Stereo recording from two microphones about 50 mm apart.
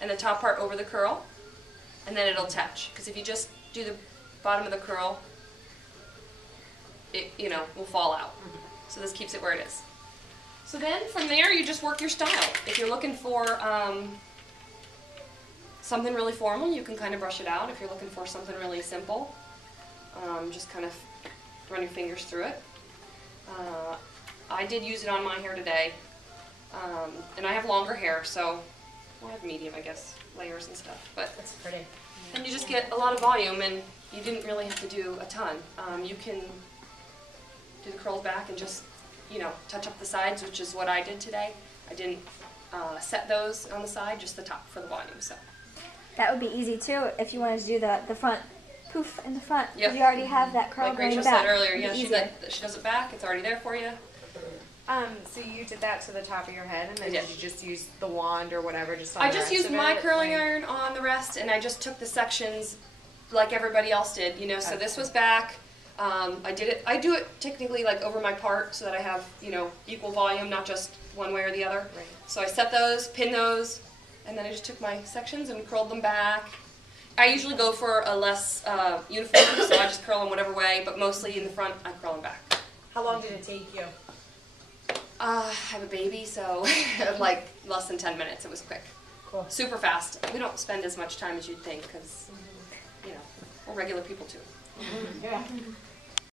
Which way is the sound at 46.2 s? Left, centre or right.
Left.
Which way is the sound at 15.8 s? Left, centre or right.
Centre.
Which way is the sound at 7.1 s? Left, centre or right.
Centre.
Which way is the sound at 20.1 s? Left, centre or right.
Centre.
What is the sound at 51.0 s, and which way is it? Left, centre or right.
A woman's voice, centre.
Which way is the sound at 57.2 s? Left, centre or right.
Right.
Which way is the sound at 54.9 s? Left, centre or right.
Right.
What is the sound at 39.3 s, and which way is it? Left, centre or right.
A woman's voice, centre.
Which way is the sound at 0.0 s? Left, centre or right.
Centre.